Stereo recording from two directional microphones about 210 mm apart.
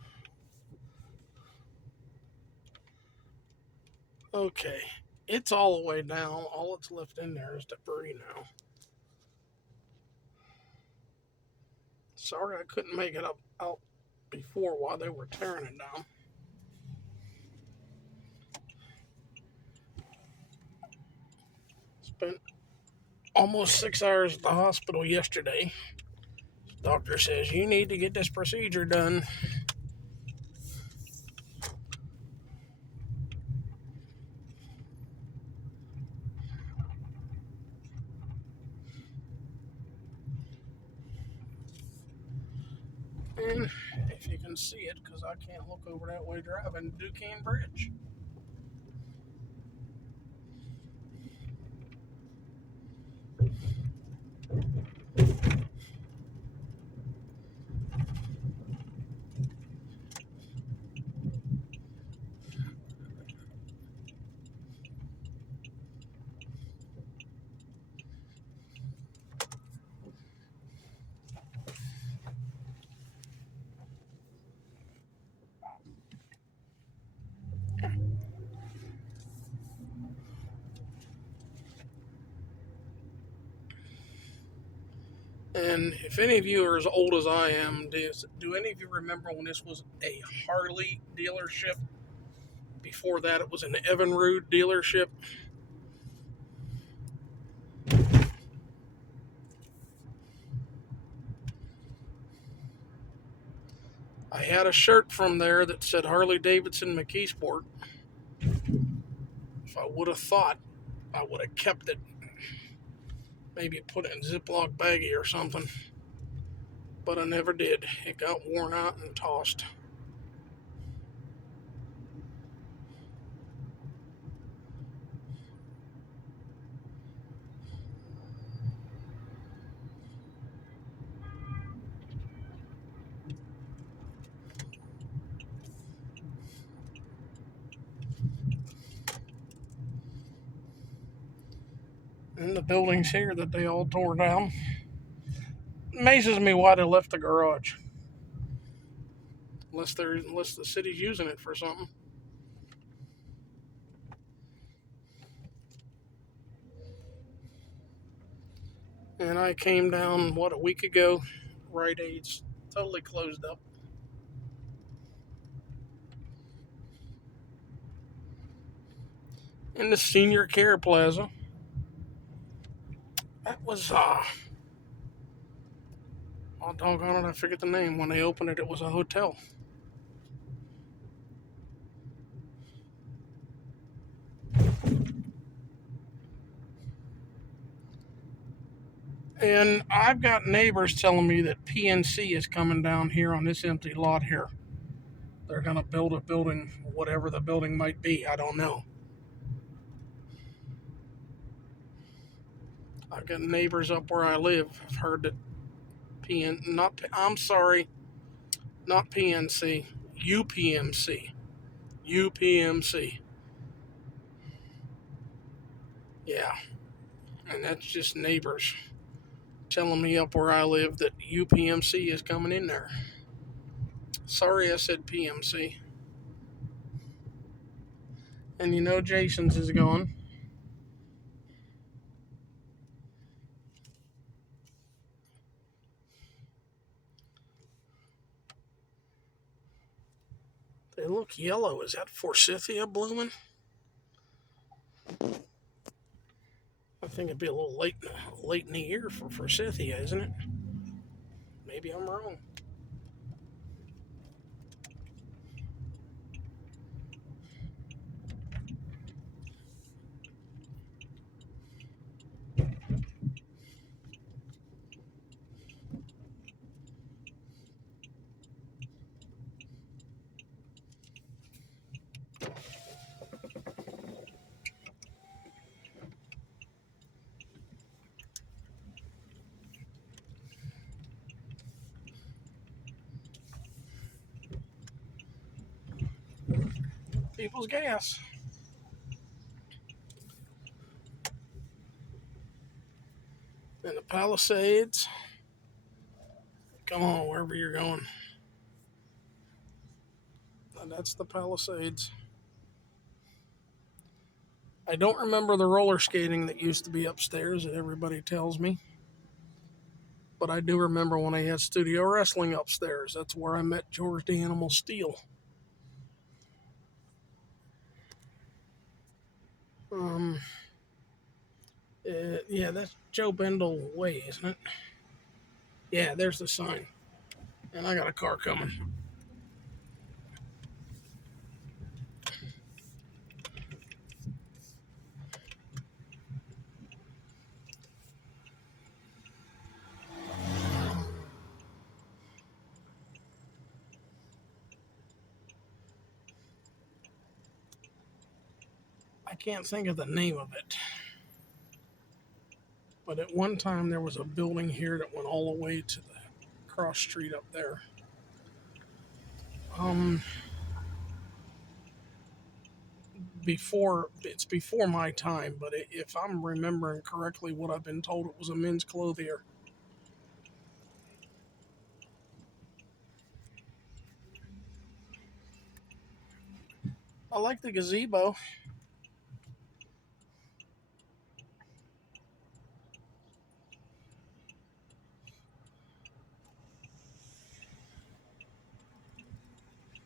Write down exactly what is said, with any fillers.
Okay, it's all the way down. All that's left in there is debris now. Sorry I couldn't make it up out before while they were tearing it down. Spent almost six hours at the hospital yesterday. Doctor says, you need to get this procedure done. And if you can see it, because I can't look over that way driving, Duquesne Bridge. And if any of you are as old as I am, do, do any of you remember when this was a Harley dealership? Before that, it was an Evinrude dealership. I had a shirt from there that said Harley Davidson McKeesport. If I would have thought, I would have kept it. Maybe put it in Ziploc baggie or something. But I never did. It got worn out and tossed. And the buildings here that they all tore down. Amazes me why they left the garage. Unless they're unless the city's using it for something. And I came down, what, a week ago. Rite Aid's totally closed up. In the Senior Care Plaza. That was, uh, oh, doggone it, I forget the name. When they opened it, it was a hotel. And I've got neighbors telling me that P N C is coming down here on this empty lot here. They're going to build a building, whatever the building might be, I don't know. I've got neighbors up where I live. I've heard that P N, not, I'm sorry, not P N C, U P M C. U P M C. Yeah. And that's just neighbors telling me up where I live that U P M C is coming in there. Sorry I said P M C. And you know Jason's is gone. They look yellow. Is that forsythia blooming? I think it'd be a little late, late in the year for forsythia, isn't it? Maybe I'm wrong. People's gas. And the Palisades. Come on, wherever you're going. And that's the Palisades. I don't remember the roller skating that used to be upstairs that everybody tells me. But I do remember when I had studio wrestling upstairs. That's where I met George the Animal Steele. Um, uh, yeah, that's Joe Bendel Way, isn't it? Yeah, there's the sign. And I got a car coming. I can't think of the name of it. But at one time there was a building here that went all the way to the cross street up there. Um, before, it's before my time, but if I'm remembering correctly what I've been told, it was a men's clothier. I like the gazebo.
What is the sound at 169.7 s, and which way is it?
Speech, 45° left (ahead or behind).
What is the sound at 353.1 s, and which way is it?
Speech, 5° left (ahead or behind).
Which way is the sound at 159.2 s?
45° left (ahead or behind).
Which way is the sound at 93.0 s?
35° left (ahead or behind).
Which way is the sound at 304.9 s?
30° left (ahead or behind).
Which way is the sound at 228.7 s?
15° left (ahead or behind).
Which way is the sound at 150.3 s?
45° left (ahead or behind).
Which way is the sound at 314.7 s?
35° left (ahead or behind).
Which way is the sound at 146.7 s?
5° right (ahead or behind).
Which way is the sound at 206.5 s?
40° left (ahead or behind).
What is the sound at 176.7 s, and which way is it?
Speech, 45° left (ahead or behind).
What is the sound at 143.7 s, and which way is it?
Speech, centre (ahead or behind).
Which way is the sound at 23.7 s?
5° left (ahead or behind).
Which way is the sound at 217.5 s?
45° left (ahead or behind).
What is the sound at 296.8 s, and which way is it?
Speech, 35° left (ahead or behind).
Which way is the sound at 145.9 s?
5° left (ahead or behind).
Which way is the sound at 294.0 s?
35° left (ahead or behind).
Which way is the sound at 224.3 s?
45° left (ahead or behind).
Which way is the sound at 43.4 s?
15° left (ahead or behind).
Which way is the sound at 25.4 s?
45° left (ahead or behind).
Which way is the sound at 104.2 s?
45° left (ahead or behind).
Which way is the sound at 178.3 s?
30° left (ahead or behind).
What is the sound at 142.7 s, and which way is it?
A man's voice, 15° left (ahead or behind).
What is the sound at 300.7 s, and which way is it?
Speech, 25° left (ahead or behind).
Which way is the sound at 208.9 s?
40° left (ahead or behind).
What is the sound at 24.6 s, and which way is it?
Speech, 45° left (ahead or behind).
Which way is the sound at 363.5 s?
5° right (ahead or behind).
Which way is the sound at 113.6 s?
45° left (ahead or behind).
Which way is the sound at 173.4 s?
30° left (ahead or behind).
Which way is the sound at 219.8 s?
45° left (ahead or behind).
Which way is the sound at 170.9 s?
30° left (ahead or behind).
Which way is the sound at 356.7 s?
25° right (ahead or behind).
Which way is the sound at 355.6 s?
15° right (ahead or behind).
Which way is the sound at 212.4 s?
45° left (ahead or behind).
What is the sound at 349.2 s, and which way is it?
Speech, 5° left (ahead or behind).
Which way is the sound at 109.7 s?
45° left (ahead or behind).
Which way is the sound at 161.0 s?
40° left (ahead or behind).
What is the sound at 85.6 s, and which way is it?
Speech, 40° left (ahead or behind).